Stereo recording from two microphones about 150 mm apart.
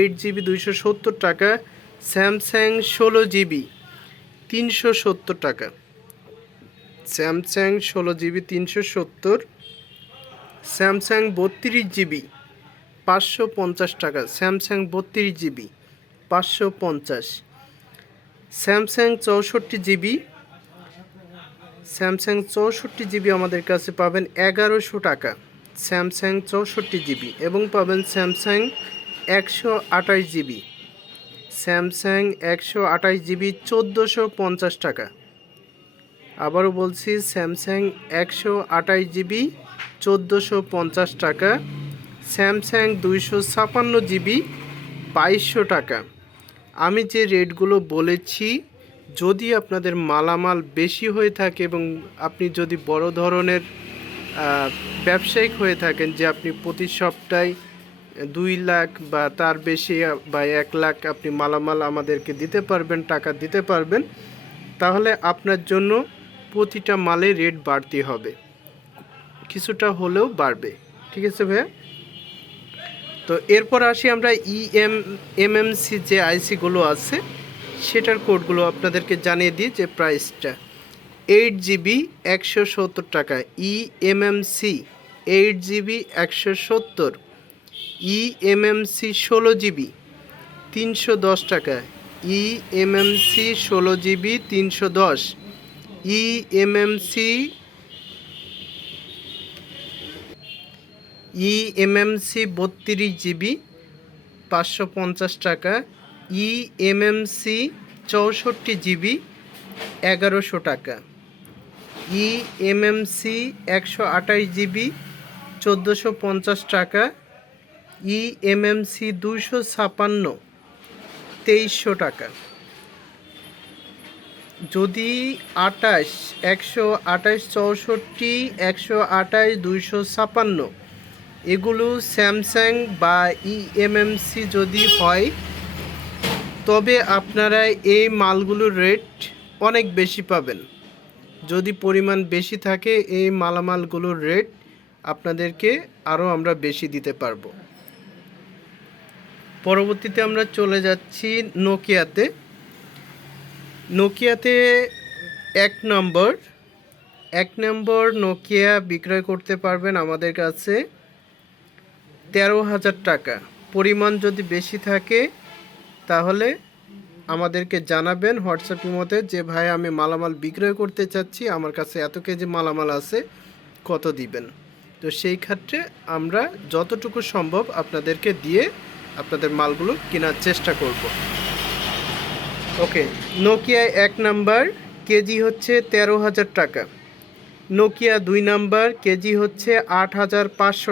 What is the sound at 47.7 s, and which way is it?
A man's voice, 10° right (ahead or behind).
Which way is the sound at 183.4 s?
10° right (ahead or behind).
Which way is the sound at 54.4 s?
10° left (ahead or behind).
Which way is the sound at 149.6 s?
5° right (ahead or behind).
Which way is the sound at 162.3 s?
5° right (ahead or behind).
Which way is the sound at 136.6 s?
5° right (ahead or behind).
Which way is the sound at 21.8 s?
15° right (ahead or behind).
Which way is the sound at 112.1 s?
5° right (ahead or behind).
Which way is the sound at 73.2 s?
10° right (ahead or behind).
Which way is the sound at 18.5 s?
15° right (ahead or behind).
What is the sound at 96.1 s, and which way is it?
Speech, 5° right (ahead or behind).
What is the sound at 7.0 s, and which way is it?
Speech, centre (ahead or behind).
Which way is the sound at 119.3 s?
10° right (ahead or behind).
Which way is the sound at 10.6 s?
15° right (ahead or behind).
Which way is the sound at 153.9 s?
Centre (ahead or behind).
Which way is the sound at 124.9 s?
5° right (ahead or behind).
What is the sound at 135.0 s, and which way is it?
Speech, 5° left (ahead or behind).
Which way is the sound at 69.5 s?
10° right (ahead or behind).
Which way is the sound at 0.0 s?
15° right (ahead or behind).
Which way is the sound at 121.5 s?
5° right (ahead or behind).